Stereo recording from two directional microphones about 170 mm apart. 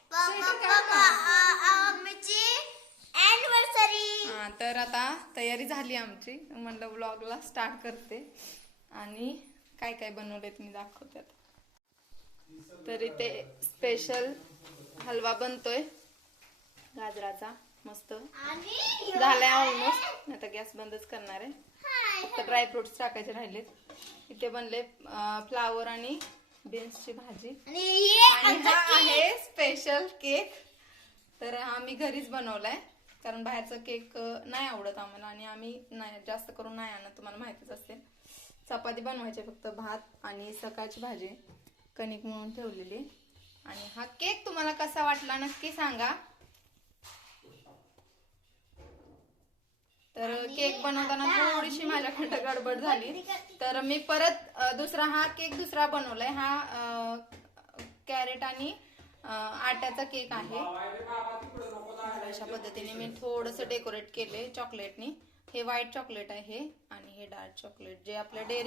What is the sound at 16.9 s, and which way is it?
Speech, 5° left (ahead or behind).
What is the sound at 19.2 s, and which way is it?
A child's voice, 5° left (ahead or behind).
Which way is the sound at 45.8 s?
5° left (ahead or behind).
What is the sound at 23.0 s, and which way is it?
Speech, 10° left (ahead or behind).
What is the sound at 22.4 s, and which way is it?
A child's voice, 10° left (ahead or behind).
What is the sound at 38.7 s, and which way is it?
A woman's voice, 15° left (ahead or behind).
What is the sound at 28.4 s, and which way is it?
A child's voice, 30° left (ahead or behind).